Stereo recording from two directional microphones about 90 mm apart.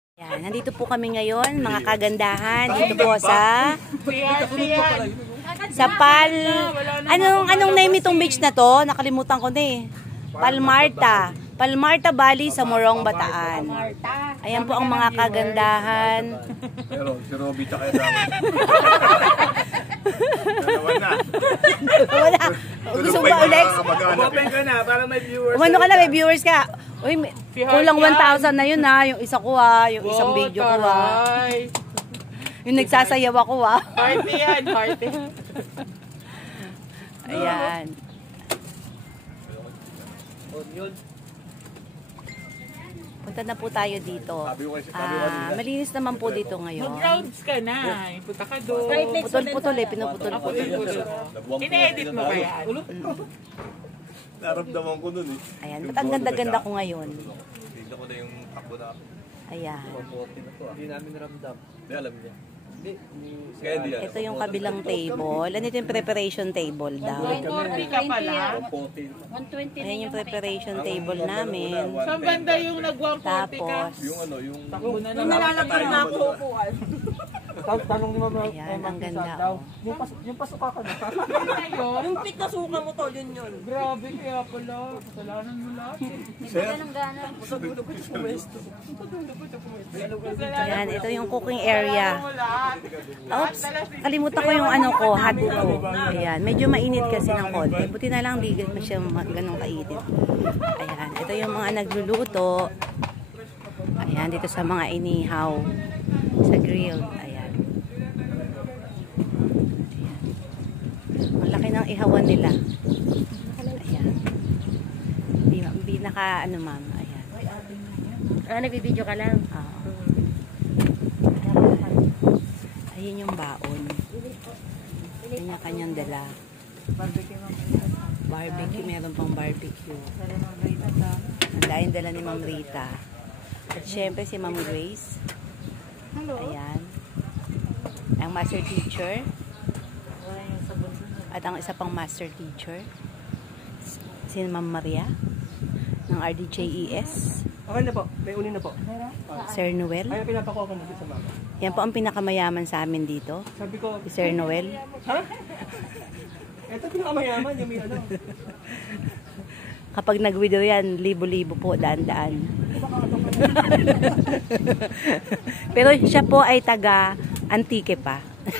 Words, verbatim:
Yan, nandito po kami ngayon, mga kagandahan, dito po sa sa Pal anong anong name itong beach na to? Nakalimutan ko na eh. Palmarta. Palmarta Bali sa Morong, Bataan. Ayan po ang mga kagandahan. Pero si Robby ta kaya dami. Dalawa na. Dalawa na. Gusto mo ba ulit? Open ka na para may viewers. Umano ka na, may viewers ka. Uy, kulang one thousand na yun ha. Yung isa ko ha. Yung isang video ko ha. Yung nagsasayaw ako ha. Hearty yan, hearty. Ayan. Punta na po tayo dito. Ah, malinis naman po dito ngayon. Mag-rounds ka na. Punta ka doon. Putol-putol eh. Pinuputol-putol. Ine-edit mo ba yan? Naramdaman ko nun eh. Ayan. Ba't ang ganda-ganda ko ngayon? Tignan ko na yung ako na. Ayan. Hindi namin naramdam. Hindi alam niya. Ito yung kabilang table. Ano ito yung preparation table daw? one forty ka pala. one twenty. Ayan yung preparation table namin. Saan banda yung nag one forty ka? Yung ano, yung nalalagyan na ako upuan. Tanong ni Mama. Ayan, ang ganda. Yung pasuka ka na. Yung pit na suka mo to, yun yun. Grabe kaya pala. Kasalanan mo lahat. Hindi ka lang gana. Pasadulo ko yung pumesto. Ayan, ito yung cooking area. Oops, kalimutan ko yung ano ko, hot ko. Ayan, medyo mainit kasi ng konti. Buti na lang di siya ganun kainit. Ayan, ito yung mga nagluluto. Ayan, dito sa mga inihaw. Sa grill. Ayan. Ang laki ng ihawan nila. Ayan. Hindi naka, ano ma'am. Ayan. Ah, nagbibideo ka lang? Oo. Ayan yung baon. Kanya-kanyang dala. Barbecue. Meron pang barbecue. Ang lain dala ni Ma'am Rita. At syempre si Ma'am Grace. Ayan. Ang master teacher. At ang isa pang master teacher. Si Ma'am Maria. Ng R D J E S. Okay na po. May uli na po. Sir Noel. Ay, pinapakuha ko muna sa mama. Yan po ang pinakamayaman sa amin dito. Sabi ko, si Sir Noel. Ha? Ito pinakamayaman, yung may ano. Kapag nag-video yan, libo-libo po, daan-daan. Pero siya po ay taga Antique pa.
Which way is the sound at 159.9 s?
25° left (ahead or behind).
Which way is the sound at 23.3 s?
Centre (ahead or behind).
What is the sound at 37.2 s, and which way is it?
A woman's voice, centre (ahead or behind).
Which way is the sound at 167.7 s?
20° left (ahead or behind).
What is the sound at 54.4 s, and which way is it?
A man's voice, 35° left (ahead or behind).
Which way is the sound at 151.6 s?
25° left (ahead or behind).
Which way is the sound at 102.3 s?
10° left (ahead or behind).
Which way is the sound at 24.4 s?
Centre (ahead or behind).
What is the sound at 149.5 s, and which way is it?
A woman's voice, 35° left (ahead or behind).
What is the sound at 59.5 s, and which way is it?
Speech, 25° right (ahead or behind).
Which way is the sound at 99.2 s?
5° right (ahead or behind).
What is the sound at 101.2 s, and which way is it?
Speech, 10° right (ahead or behind).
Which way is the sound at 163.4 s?
25° left (ahead or behind).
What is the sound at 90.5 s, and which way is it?
Speech, 10° left (ahead or behind).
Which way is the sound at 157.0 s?
35° right (ahead or behind).